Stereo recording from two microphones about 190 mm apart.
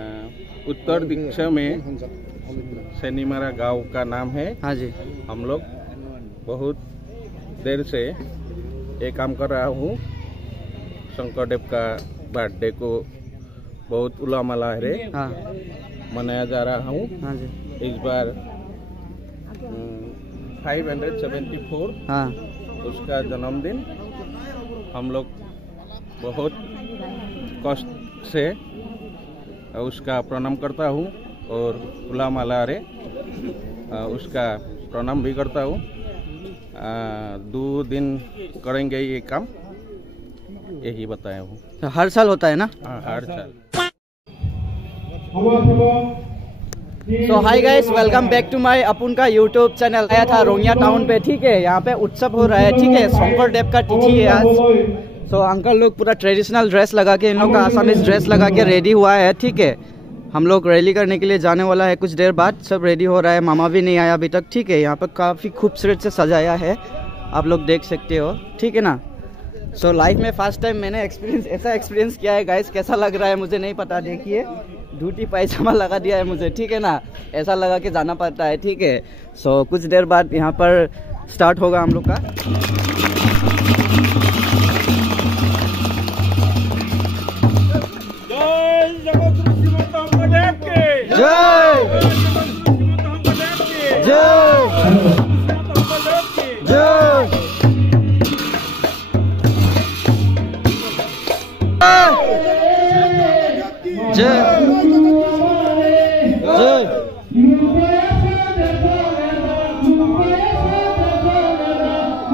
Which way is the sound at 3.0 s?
5° left (ahead or behind).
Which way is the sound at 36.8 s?
5° left (ahead or behind).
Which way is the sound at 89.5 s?
55° left (ahead or behind).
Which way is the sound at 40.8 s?
Centre (ahead or behind).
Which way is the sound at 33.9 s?
Centre (ahead or behind).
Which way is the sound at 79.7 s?
10° left (ahead or behind).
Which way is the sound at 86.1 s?
45° left (ahead or behind).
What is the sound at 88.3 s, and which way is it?
Music, 40° left (ahead or behind).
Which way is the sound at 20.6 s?
15° left (ahead or behind).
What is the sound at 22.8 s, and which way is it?
Speech, 20° left (ahead or behind).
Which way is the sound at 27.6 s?
5° left (ahead or behind).